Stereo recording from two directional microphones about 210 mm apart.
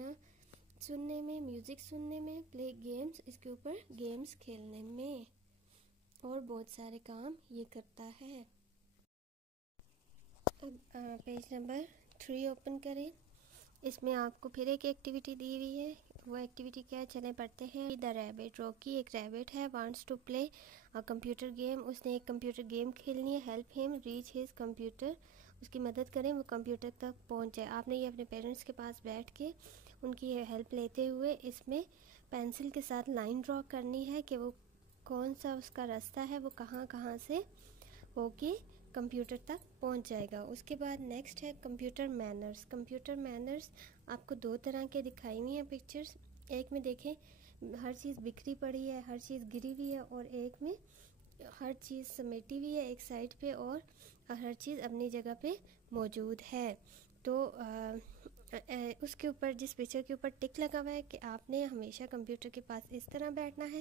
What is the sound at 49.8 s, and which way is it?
Speech, 70° right (ahead or behind).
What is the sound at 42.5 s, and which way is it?
Speech, 40° right (ahead or behind).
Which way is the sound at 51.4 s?
40° right (ahead or behind).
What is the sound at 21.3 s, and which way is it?
A woman's voice, 40° right (ahead or behind).